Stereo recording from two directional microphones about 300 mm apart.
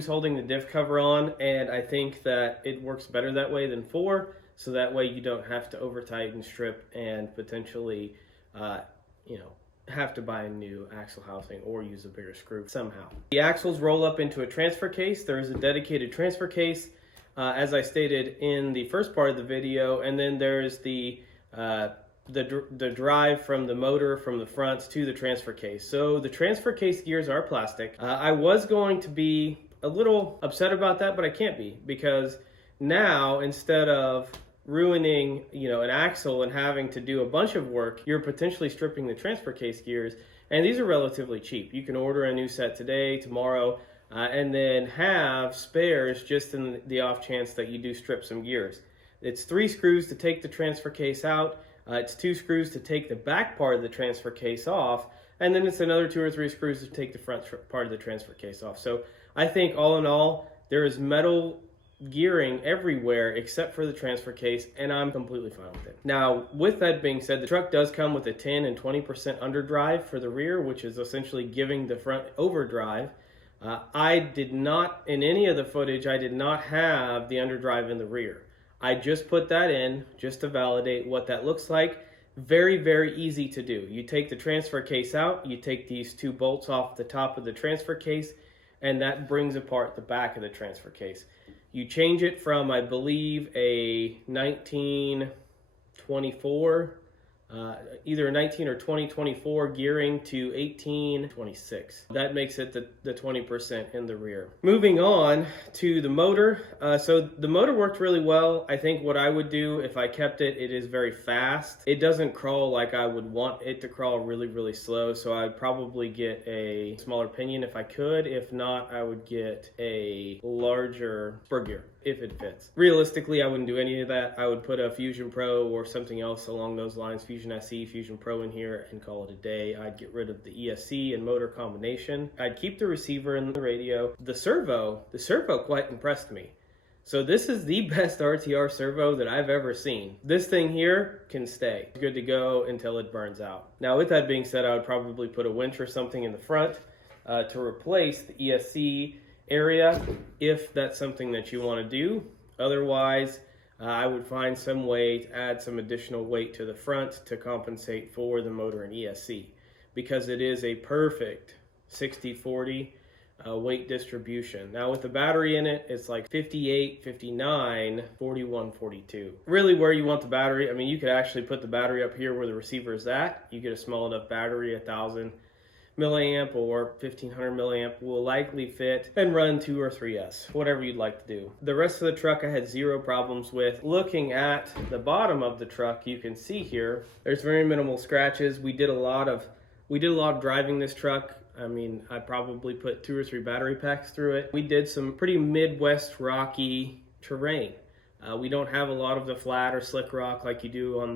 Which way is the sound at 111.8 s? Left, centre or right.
Centre.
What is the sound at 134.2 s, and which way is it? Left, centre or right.
Speech, centre.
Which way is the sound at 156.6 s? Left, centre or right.
Centre.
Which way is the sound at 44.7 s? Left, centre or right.
Centre.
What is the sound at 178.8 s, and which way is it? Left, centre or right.
Speech, centre.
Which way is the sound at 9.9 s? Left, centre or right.
Centre.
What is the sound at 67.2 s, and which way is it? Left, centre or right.
Speech, centre.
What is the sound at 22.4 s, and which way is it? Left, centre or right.
Speech, centre.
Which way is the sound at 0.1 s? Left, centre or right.
Centre.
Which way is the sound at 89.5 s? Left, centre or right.
Centre.